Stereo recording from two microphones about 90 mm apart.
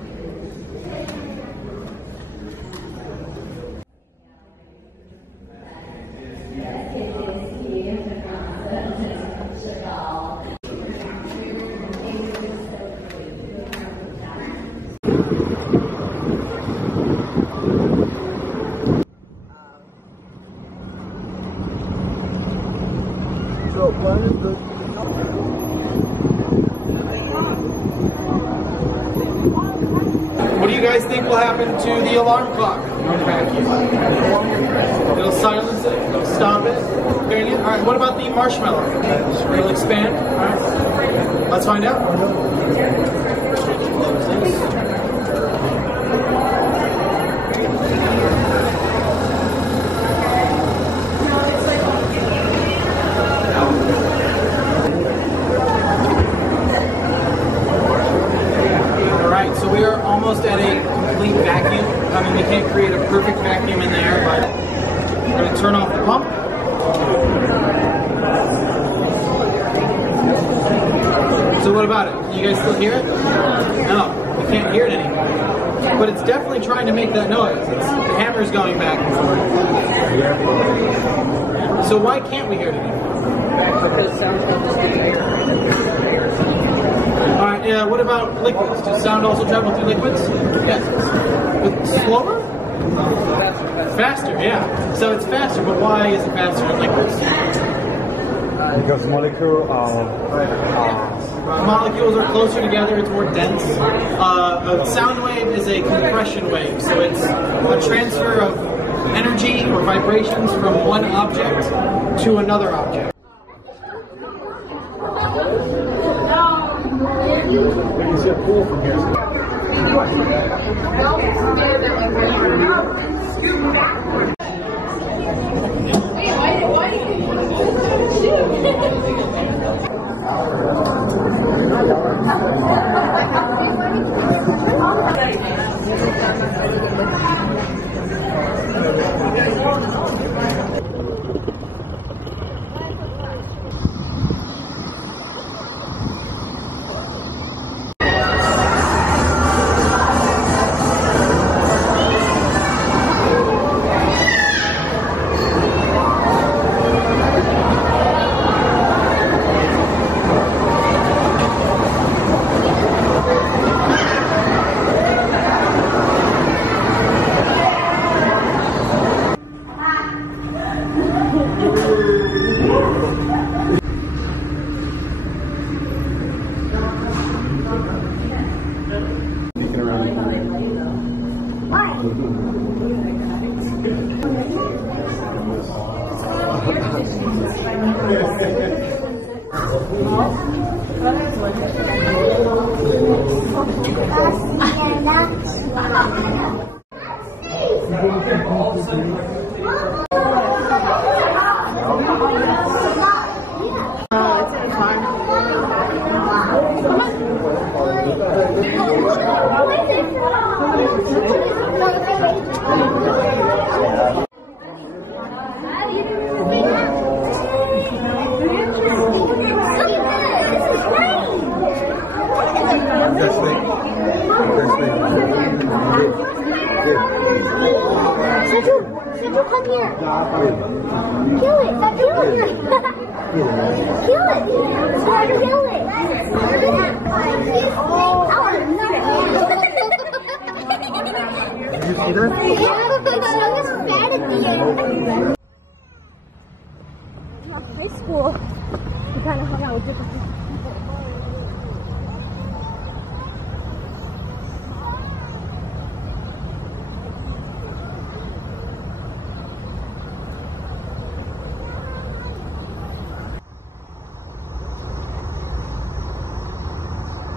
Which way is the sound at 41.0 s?
25° right (ahead or behind).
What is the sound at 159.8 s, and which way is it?
Vehicle, 20° left (ahead or behind).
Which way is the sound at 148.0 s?
20° left (ahead or behind).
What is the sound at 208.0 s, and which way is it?
Chatter, 20° left (ahead or behind).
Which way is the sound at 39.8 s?
15° left (ahead or behind).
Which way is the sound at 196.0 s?
25° right (ahead or behind).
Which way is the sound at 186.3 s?
25° left (ahead or behind).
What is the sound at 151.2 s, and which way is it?
Music, 20° right (ahead or behind).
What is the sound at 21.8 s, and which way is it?
Boat, 25° left (ahead or behind).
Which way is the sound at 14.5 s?
25° left (ahead or behind).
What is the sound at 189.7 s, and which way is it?
Speech, 25° left (ahead or behind).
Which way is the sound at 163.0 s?
20° left (ahead or behind).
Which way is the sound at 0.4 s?
25° left (ahead or behind).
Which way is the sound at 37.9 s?
5° left (ahead or behind).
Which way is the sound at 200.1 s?
25° left (ahead or behind).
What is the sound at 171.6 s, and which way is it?
Music, 20° right (ahead or behind).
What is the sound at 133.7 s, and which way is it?
Chatter, 35° left (ahead or behind).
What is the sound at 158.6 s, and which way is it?
Chatter, 20° left (ahead or behind).